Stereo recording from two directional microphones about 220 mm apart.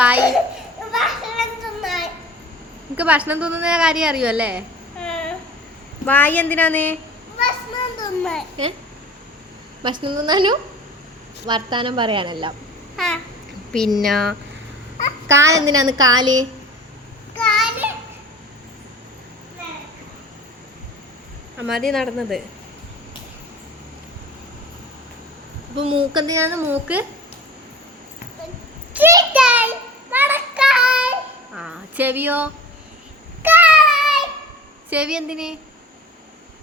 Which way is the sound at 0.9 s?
Centre (ahead or behind).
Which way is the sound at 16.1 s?
20° right (ahead or behind).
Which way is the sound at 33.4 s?
10° right (ahead or behind).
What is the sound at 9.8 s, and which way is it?
A woman's voice, 20° right (ahead or behind).